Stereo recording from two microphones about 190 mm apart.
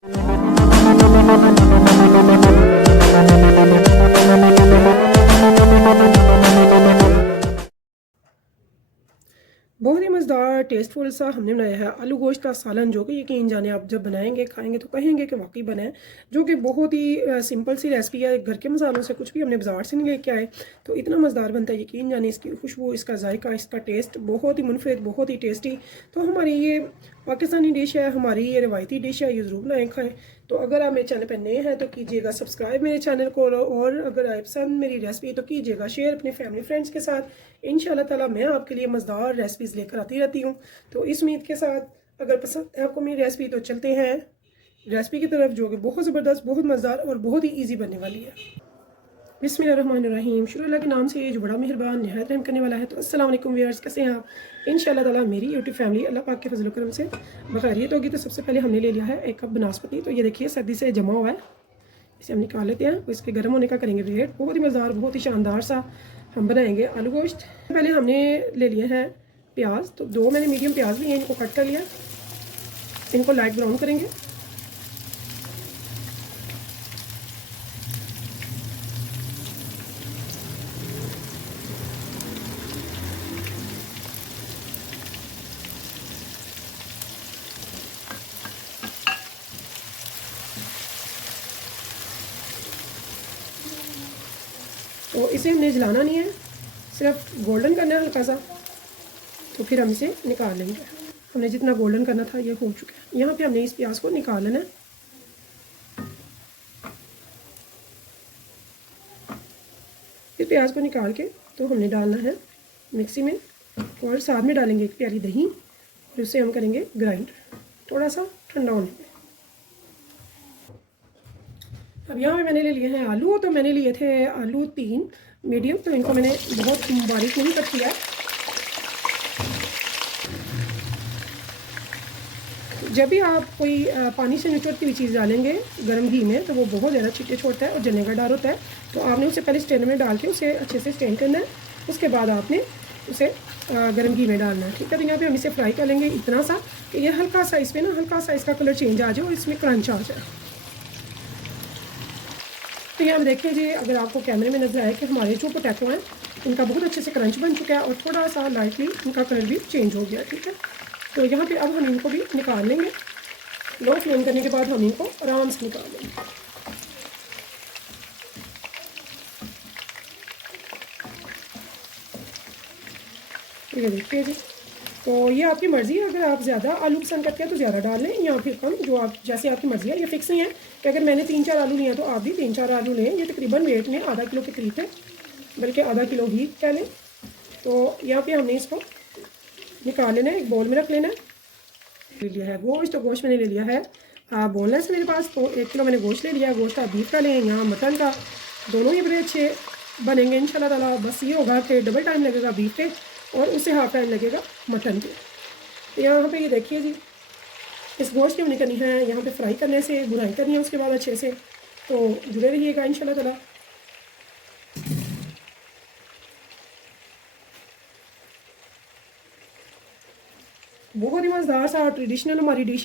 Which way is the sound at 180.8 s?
40° right (ahead or behind).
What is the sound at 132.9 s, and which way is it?
A woman's voice, 55° right (ahead or behind).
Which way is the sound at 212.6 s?
40° right (ahead or behind).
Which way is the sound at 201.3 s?
55° right (ahead or behind).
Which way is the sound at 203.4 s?
55° right (ahead or behind).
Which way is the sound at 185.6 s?
40° right (ahead or behind).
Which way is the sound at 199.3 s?
45° right (ahead or behind).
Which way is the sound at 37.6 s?
50° right (ahead or behind).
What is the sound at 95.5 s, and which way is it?
Speech, 50° right (ahead or behind).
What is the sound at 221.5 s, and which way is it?
A woman's voice, 45° right (ahead or behind).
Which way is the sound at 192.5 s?
55° right (ahead or behind).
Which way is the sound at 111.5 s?
50° right (ahead or behind).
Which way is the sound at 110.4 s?
55° right (ahead or behind).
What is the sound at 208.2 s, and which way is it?
Speech, 40° right (ahead or behind).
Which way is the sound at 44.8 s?
55° right (ahead or behind).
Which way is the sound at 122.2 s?
45° right (ahead or behind).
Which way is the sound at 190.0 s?
40° right (ahead or behind).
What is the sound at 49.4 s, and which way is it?
Speech, 60° right (ahead or behind).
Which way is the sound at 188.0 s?
35° right (ahead or behind).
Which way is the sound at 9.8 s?
60° right (ahead or behind).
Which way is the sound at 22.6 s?
55° right (ahead or behind).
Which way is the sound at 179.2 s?
35° right (ahead or behind).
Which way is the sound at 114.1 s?
50° right (ahead or behind).